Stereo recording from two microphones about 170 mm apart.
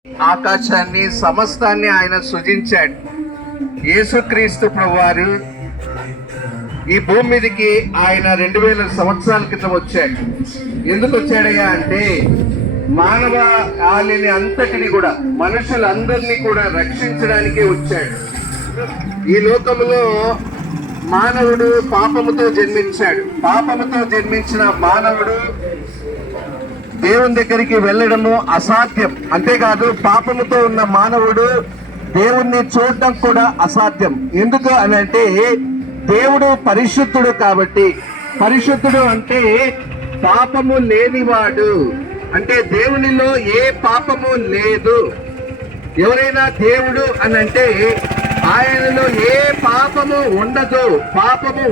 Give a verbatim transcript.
ఆకాశాన్ని సమస్తాన్ని ఆయన సృజించాడు. యేసుక్రీస్తు ప్రభువారు ఈ భూమి మీదకి ఆయన రెండు వేల సంవత్సరాల క్రితం వచ్చాడు. ఎందుకు వచ్చాడయ్యా అంటే మానవ ఆలిని అంతటిని కూడా మనుషులందరినీ కూడా రక్షించడానికే వచ్చాడు. ఈ లోకంలో మానవుడు పాపముతో జన్మించాడు. పాపముతో జన్మించిన మానవుడు దేవుని దగ్గరికి వెళ్ళడము అసాధ్యం. అంతేకాదు పాపముతో ఉన్న మానవుడు దేవుణ్ణి చూడటం కూడా అసాధ్యం. ఎందుకు అని అంటే దేవుడు పరిశుద్ధుడు కాబట్టి. పరిశుద్ధుడు అంటే పాపము లేనివాడు, అంటే దేవునిలో ఏ పాపము లేదు. ఎవరైనా దేవుడు అని అంటే ఆయనలో ఏ పాపము ఉండదు. పాపము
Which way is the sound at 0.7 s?
15° right (ahead or behind).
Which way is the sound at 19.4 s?
35° left (ahead or behind).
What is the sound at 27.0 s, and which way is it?
A man's voice, 15° right (ahead or behind).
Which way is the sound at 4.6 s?
70° left (ahead or behind).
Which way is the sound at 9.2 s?
20° left (ahead or behind).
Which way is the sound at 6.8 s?
90° left.